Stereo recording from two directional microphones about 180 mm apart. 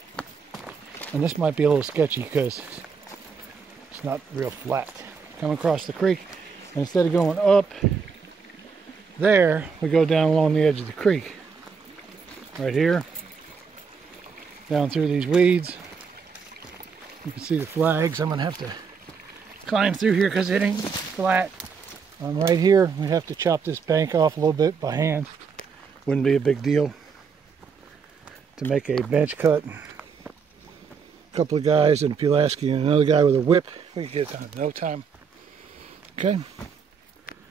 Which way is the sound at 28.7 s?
Centre (ahead or behind).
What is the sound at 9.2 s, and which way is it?
Speech, 10° right (ahead or behind).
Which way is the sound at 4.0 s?
15° right (ahead or behind).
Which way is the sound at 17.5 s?
10° right (ahead or behind).